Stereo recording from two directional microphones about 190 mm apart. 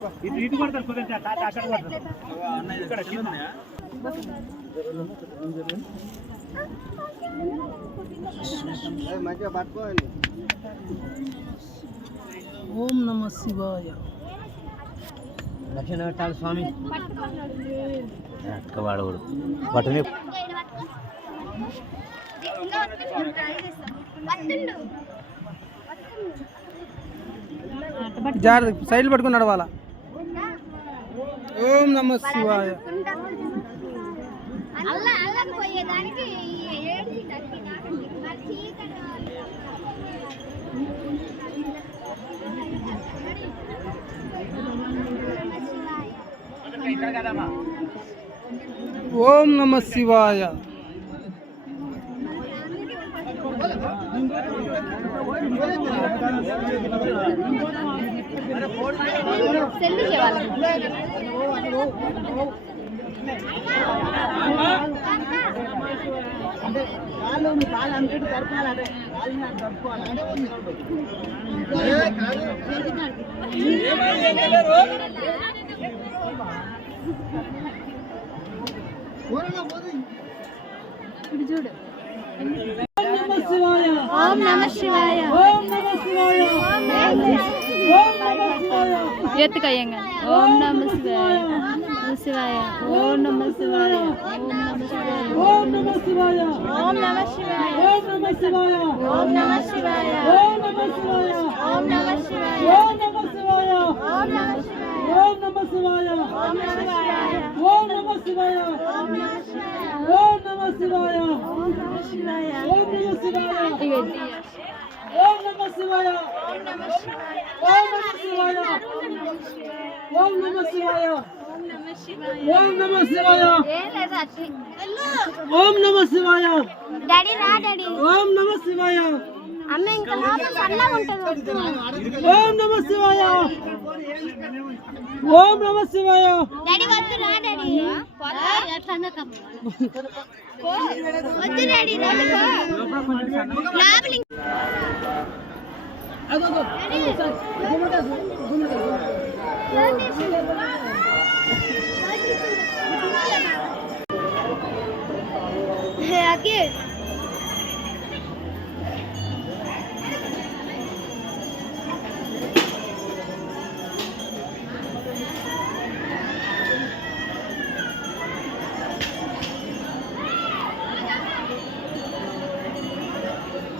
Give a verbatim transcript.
ఇటు ఇటు కొడతారు కొంచెం అక్కడ కొడతారు ఇక్కడ కింద మంచిగా పట్టుకోవాలి. ఓం నమ శివాయ. దక్షిణ పెట్టాలి స్వామి. వాడవాడు బట్టని జాగ్రత్త సైడ్ పట్టుకుని నడవాలా. ఓం నమ శివాయ. ఓం నమ శివాయ. ఓం నమ శివాయ. ఎత్తుకయ్యంగా ఓం నమ శివాయ శివాయ. ఓం నమ శివాయ. ఓం నమ శివాయ. ఓం నమ శివాయ. ఓం నమ శివాయ. ఓం నమ శివాయ. ఓం నమ శివాయ. ఓం నమ శివాయ. ఓం నమ శివాయ. ఓం నమ శివాయ. ఓం నమ శివాయ. ఓం నమ శివాయ. ఓం నమ శివాయ. ఓం నమ శివాయ. ఓం నమ శివాయ. ఓం నమ శివాయ. ఓం నమ శివాయ. ఓం నమ శివాయ. ఓం నమ శివాయ. ఓం నమ శివాయ. ఓం నమ శివాయ. ఓం నమ శివాయ. ఓం నమ శివాయ. డాడీ రా డాడీ. ఓం నమ శివాయ. అమ్మ ఇంకా లోపల సన్నగా ఉంటది. ఓం నమ శివాయ. ఓం నమ శివాయ. డాడీ వద్దు రా డాడీ. పోతా ఎట్లా కమ్మ వద్దు డాడీ రా లోపల అదో అదో సర్ గుమ్మట గుమ్మట है आगे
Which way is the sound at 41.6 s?
35° right (ahead or behind).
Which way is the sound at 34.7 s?
25° right (ahead or behind).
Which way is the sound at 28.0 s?
Centre (ahead or behind).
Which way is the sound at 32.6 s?
5° right (ahead or behind).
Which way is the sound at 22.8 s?
15° left (ahead or behind).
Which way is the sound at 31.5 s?
40° right (ahead or behind).